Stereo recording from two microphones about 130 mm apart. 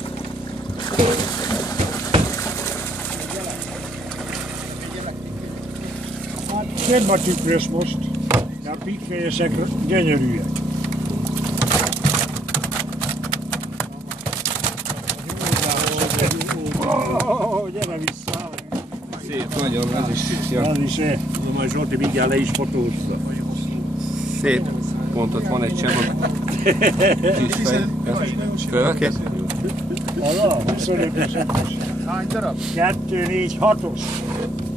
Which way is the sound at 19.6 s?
20° right (ahead or behind).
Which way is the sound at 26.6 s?
90° right.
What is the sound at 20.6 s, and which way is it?
Speech, 45° right (ahead or behind).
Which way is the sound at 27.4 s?
15° right (ahead or behind).